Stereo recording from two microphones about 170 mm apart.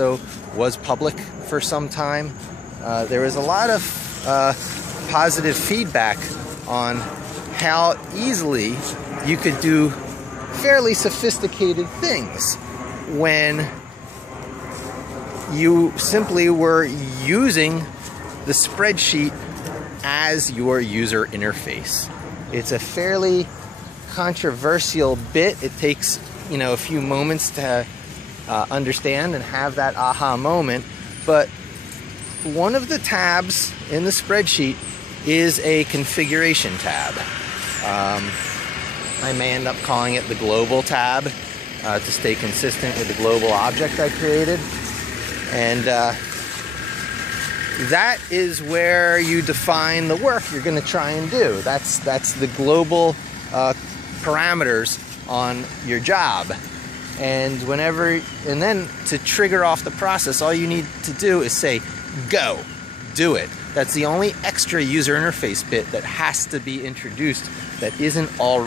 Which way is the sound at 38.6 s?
50° right (ahead or behind).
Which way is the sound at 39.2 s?
15° right (ahead or behind).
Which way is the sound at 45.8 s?
15° right (ahead or behind).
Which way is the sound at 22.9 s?
20° right (ahead or behind).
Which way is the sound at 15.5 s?
15° right (ahead or behind).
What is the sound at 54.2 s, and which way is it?
Speech, 10° right (ahead or behind).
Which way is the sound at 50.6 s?
20° right (ahead or behind).